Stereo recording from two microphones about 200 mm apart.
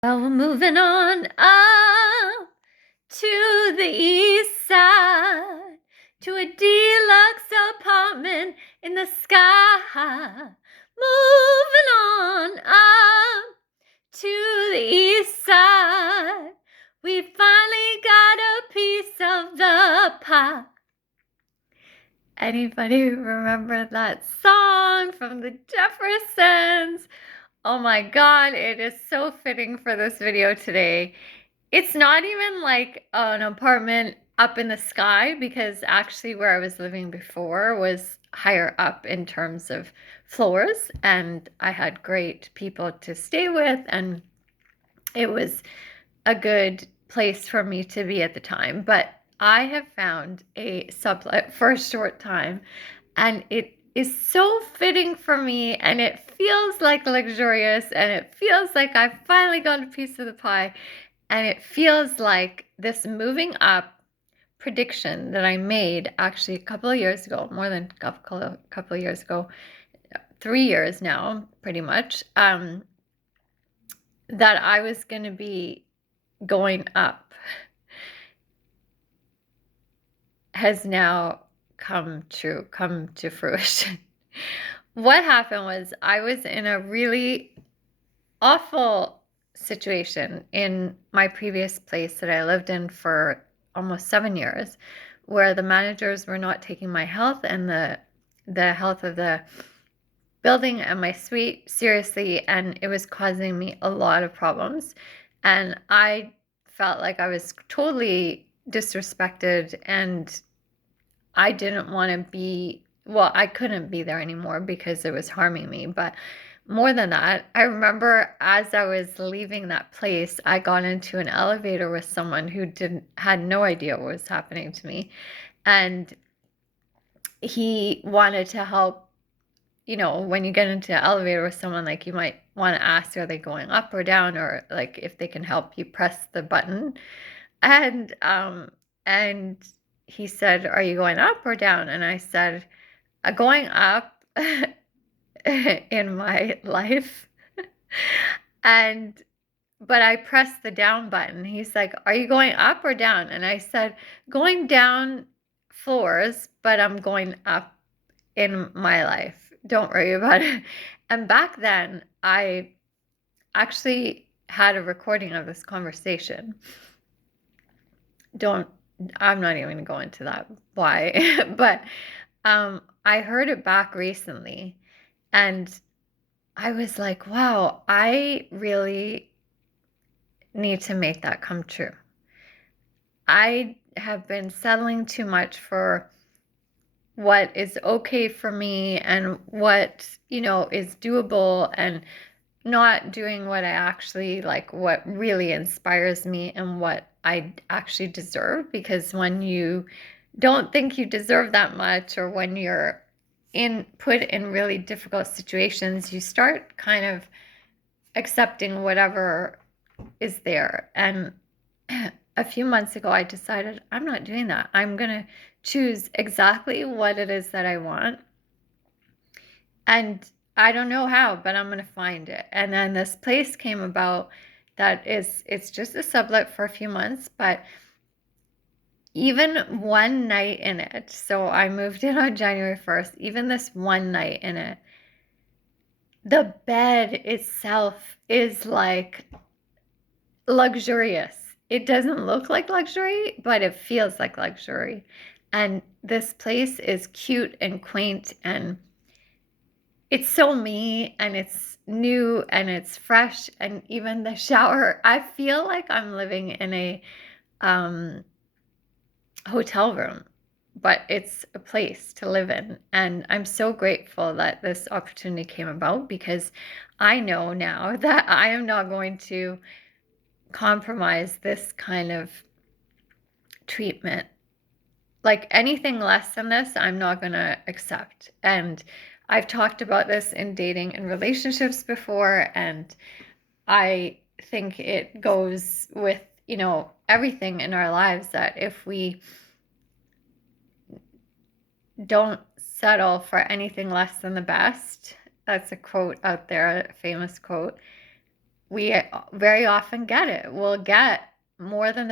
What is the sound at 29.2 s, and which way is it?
Speech, 70° right (ahead or behind).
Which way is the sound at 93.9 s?
70° right (ahead or behind).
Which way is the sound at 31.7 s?
65° right (ahead or behind).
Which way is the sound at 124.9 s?
75° right (ahead or behind).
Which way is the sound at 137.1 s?
70° right (ahead or behind).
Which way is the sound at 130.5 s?
70° right (ahead or behind).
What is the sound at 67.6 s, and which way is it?
A woman's voice, 70° right (ahead or behind).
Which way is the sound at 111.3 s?
70° right (ahead or behind).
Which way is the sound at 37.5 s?
65° right (ahead or behind).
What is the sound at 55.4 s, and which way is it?
A woman's voice, 75° right (ahead or behind).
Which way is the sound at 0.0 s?
70° right (ahead or behind).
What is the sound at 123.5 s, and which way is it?
Speech, centre (ahead or behind).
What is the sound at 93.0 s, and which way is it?
Speech, centre (ahead or behind).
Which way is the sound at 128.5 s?
70° right (ahead or behind).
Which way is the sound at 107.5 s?
60° right (ahead or behind).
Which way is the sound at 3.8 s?
70° right (ahead or behind).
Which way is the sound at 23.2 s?
5° left (ahead or behind).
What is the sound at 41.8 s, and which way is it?
Speech, 70° right (ahead or behind).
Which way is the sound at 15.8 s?
Centre (ahead or behind).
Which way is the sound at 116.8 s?
65° right (ahead or behind).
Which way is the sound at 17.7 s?
Centre (ahead or behind).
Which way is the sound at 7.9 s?
65° right (ahead or behind).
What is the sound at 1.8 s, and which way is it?
Female singing, 70° right (ahead or behind).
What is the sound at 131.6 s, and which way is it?
Speech, centre (ahead or behind).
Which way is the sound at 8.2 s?
70° right (ahead or behind).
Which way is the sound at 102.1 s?
70° right (ahead or behind).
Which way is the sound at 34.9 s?
70° right (ahead or behind).